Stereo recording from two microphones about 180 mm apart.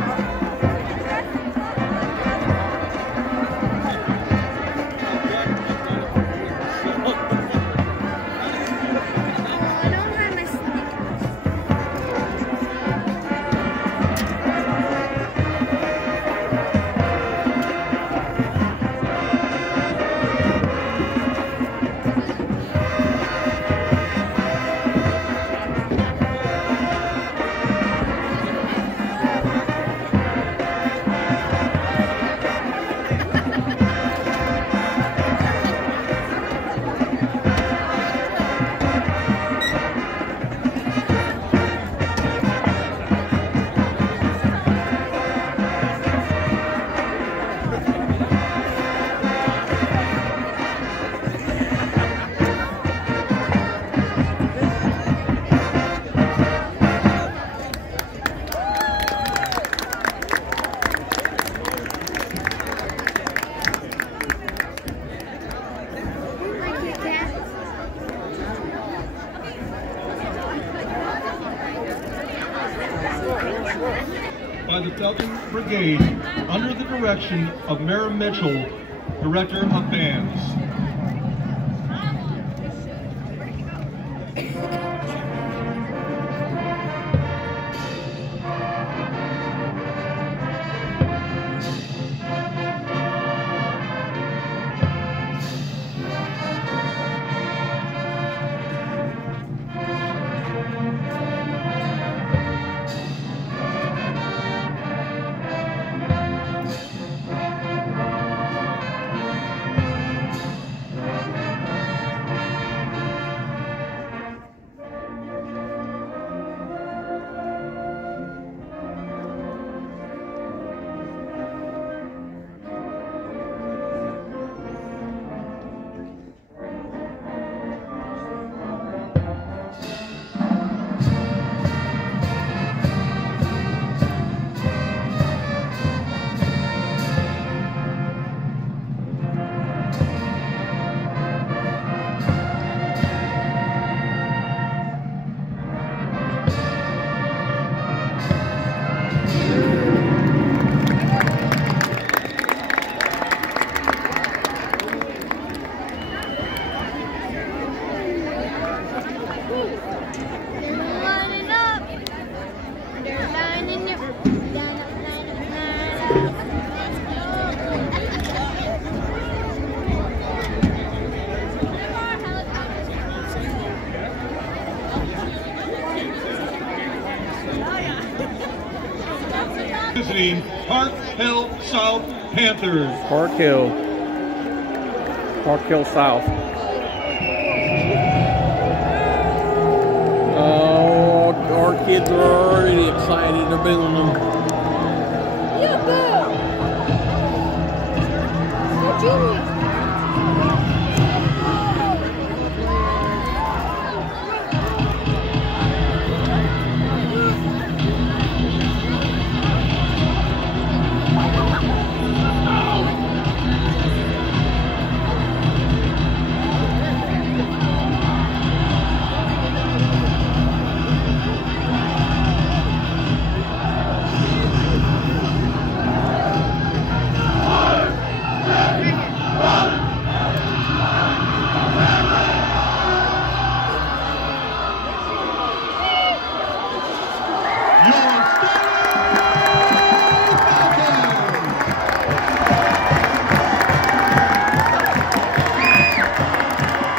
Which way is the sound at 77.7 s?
15° right (ahead or behind).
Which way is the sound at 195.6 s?
40° left (ahead or behind).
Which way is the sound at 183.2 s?
15° right (ahead or behind).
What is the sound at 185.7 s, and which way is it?
Speech, 15° right (ahead or behind).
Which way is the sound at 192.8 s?
25° right (ahead or behind).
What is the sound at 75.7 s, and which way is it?
A man's voice, 10° right (ahead or behind).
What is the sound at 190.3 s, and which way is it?
Vehicle, 10° right (ahead or behind).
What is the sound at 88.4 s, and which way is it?
Music, centre (ahead or behind).